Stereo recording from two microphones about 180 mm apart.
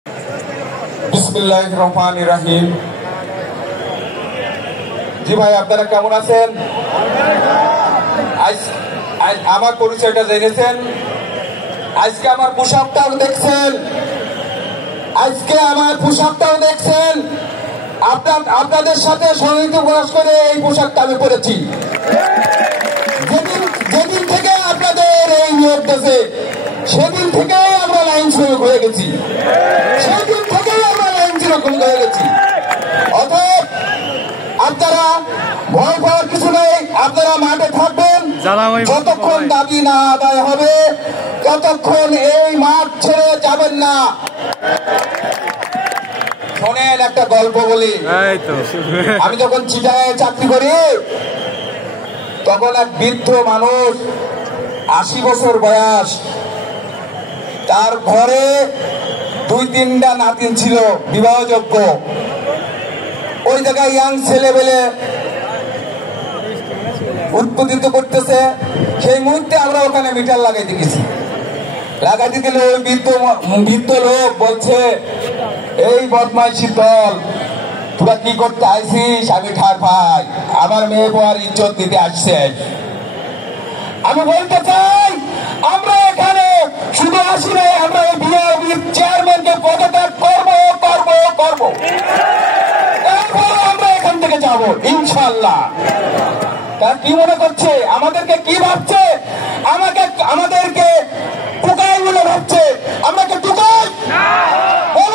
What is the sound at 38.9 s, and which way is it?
A man's voice, 20° right (ahead or behind).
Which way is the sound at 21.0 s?
30° right (ahead or behind).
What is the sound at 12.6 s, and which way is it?
A man's voice, 25° right (ahead or behind).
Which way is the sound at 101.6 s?
20° right (ahead or behind).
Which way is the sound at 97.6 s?
15° right (ahead or behind).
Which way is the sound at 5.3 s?
25° right (ahead or behind).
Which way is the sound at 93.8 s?
15° right (ahead or behind).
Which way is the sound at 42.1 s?
25° right (ahead or behind).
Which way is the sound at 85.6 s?
15° right (ahead or behind).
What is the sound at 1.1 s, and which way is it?
A man's voice, 30° right (ahead or behind).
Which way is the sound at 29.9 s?
25° right (ahead or behind).